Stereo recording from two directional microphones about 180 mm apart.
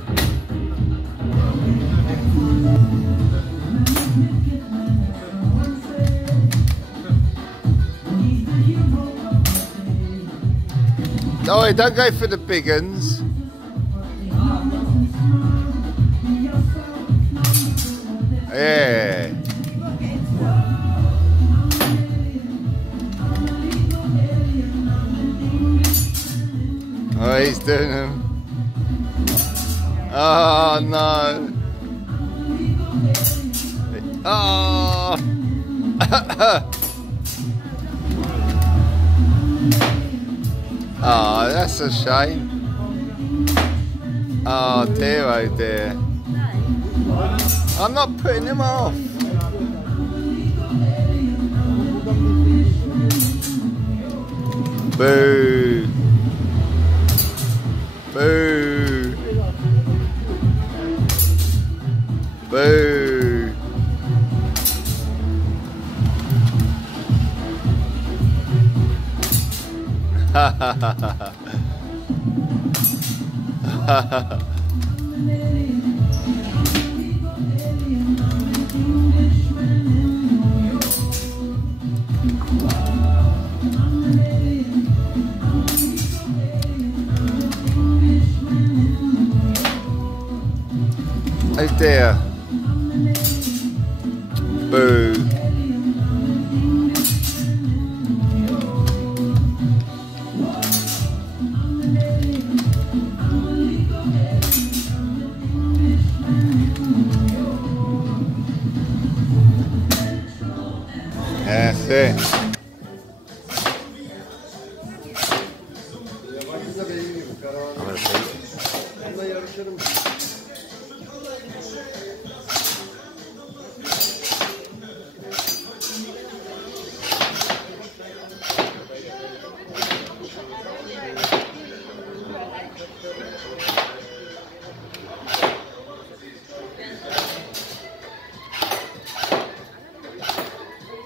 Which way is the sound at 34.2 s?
Centre (ahead or behind).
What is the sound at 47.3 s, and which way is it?
Music, centre (ahead or behind).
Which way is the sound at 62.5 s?
Centre (ahead or behind).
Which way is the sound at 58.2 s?
Centre (ahead or behind).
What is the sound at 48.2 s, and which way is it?
Speech, 15° right (ahead or behind).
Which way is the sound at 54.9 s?
Centre (ahead or behind).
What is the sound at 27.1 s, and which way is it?
Speech, 5° right (ahead or behind).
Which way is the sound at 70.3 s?
Centre (ahead or behind).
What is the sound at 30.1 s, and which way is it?
Speech, centre (ahead or behind).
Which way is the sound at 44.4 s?
Centre (ahead or behind).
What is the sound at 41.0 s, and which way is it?
Speech, centre (ahead or behind).